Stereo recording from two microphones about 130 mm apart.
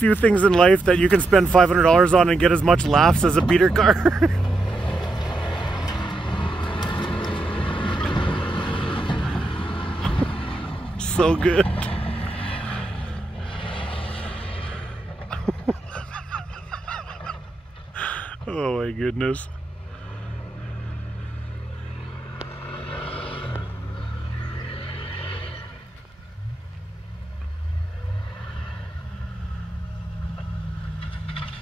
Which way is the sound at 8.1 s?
40° left (ahead or behind).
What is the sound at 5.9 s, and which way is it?
Vehicle, 35° left (ahead or behind).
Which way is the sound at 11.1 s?
5° left (ahead or behind).